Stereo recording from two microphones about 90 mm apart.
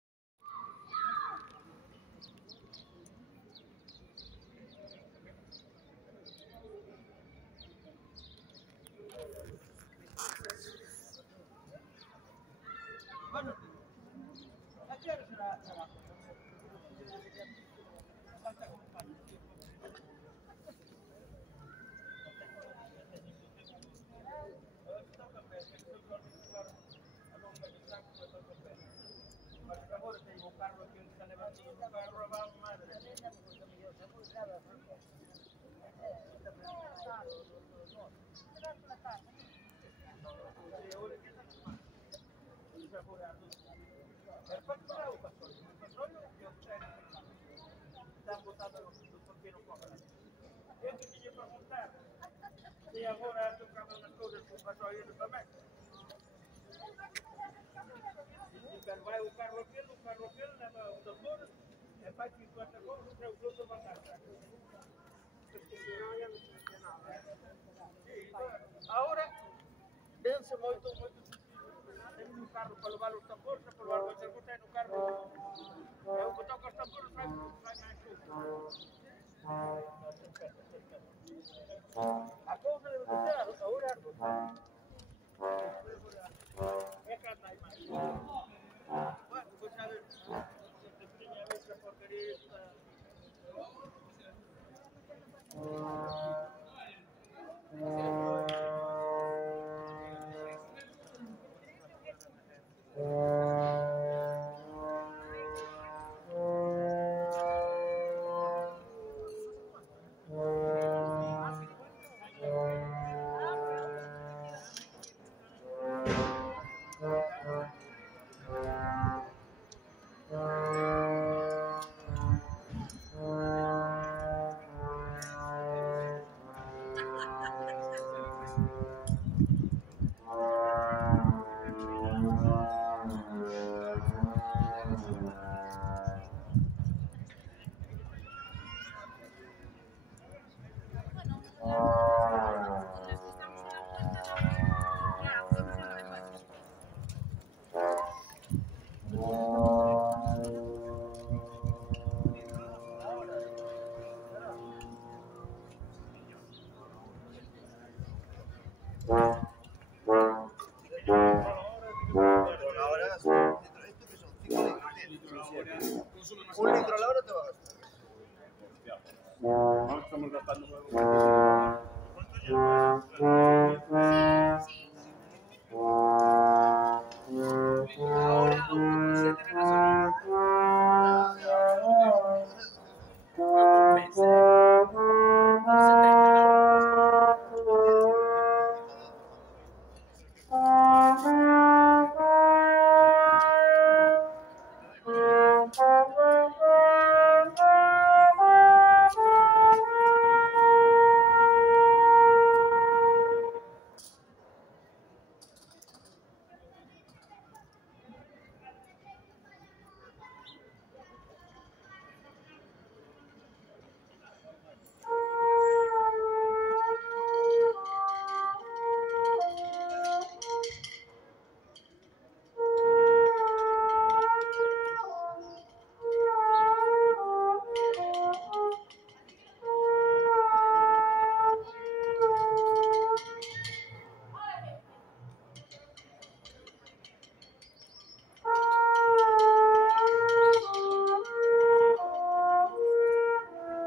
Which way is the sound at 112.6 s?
15° left (ahead or behind).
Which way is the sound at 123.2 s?
10° left (ahead or behind).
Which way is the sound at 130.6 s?
5° left (ahead or behind).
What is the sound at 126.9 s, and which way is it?
Music, 10° left (ahead or behind).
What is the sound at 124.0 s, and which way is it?
Music, 30° left (ahead or behind).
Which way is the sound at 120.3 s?
5° left (ahead or behind).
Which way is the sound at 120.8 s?
5° left (ahead or behind).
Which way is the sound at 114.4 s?
Centre (ahead or behind).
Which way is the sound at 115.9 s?
5° left (ahead or behind).